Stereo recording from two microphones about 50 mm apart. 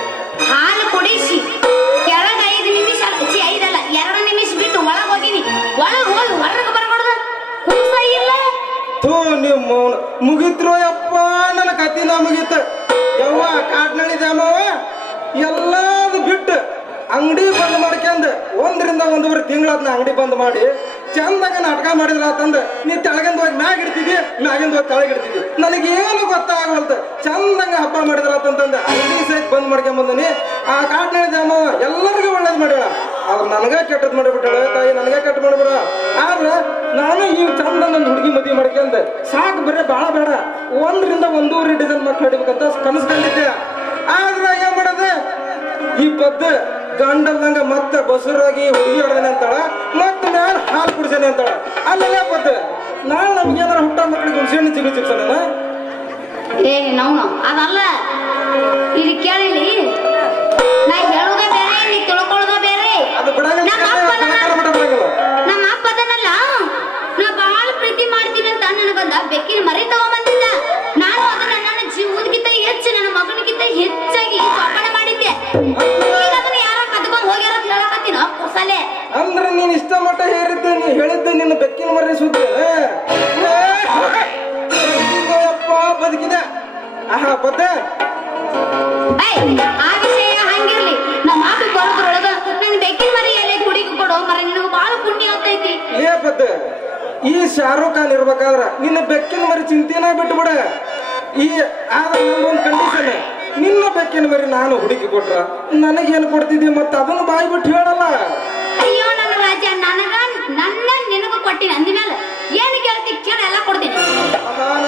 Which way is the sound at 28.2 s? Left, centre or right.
Left.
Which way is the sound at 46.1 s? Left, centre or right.
Left.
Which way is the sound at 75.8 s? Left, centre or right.
Left.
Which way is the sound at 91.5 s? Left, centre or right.
Left.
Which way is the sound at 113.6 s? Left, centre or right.
Left.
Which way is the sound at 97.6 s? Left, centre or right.
Left.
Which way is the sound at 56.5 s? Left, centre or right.
Left.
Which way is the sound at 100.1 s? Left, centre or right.
Left.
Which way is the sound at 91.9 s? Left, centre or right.
Left.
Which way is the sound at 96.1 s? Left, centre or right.
Left.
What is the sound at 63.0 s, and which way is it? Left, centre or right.
Chatter, left.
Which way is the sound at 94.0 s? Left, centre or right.
Left.